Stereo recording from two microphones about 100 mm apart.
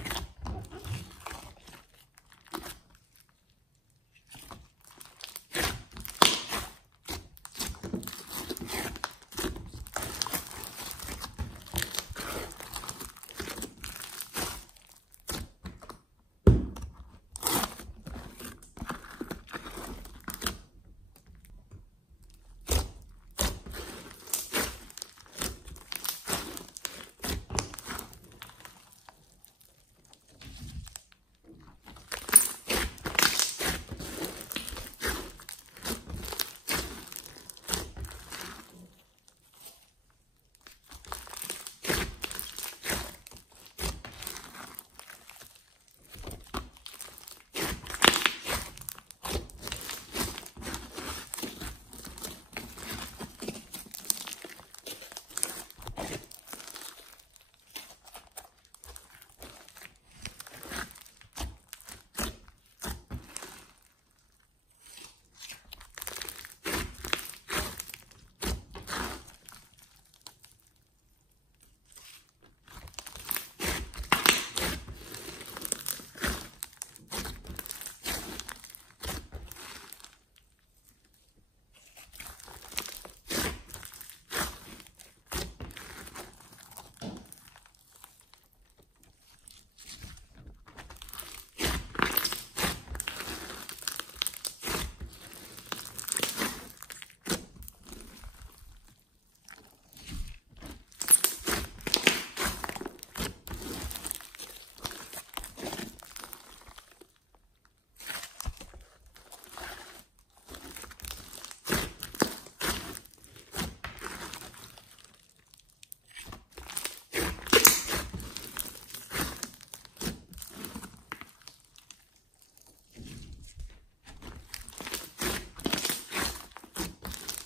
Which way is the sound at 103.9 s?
5° right (ahead or behind).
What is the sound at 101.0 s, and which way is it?
Crumpling, 15° left (ahead or behind).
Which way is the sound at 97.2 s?
Centre (ahead or behind).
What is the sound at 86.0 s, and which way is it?
Crumpling, 5° left (ahead or behind).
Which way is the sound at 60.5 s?
10° right (ahead or behind).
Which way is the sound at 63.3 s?
10° right (ahead or behind).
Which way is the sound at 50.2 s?
5° left (ahead or behind).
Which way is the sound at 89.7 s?
55° right (ahead or behind).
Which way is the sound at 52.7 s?
10° right (ahead or behind).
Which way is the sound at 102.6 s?
15° left (ahead or behind).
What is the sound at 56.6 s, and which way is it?
Crumpling, centre (ahead or behind).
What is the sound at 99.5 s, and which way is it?
Boat, 40° right (ahead or behind).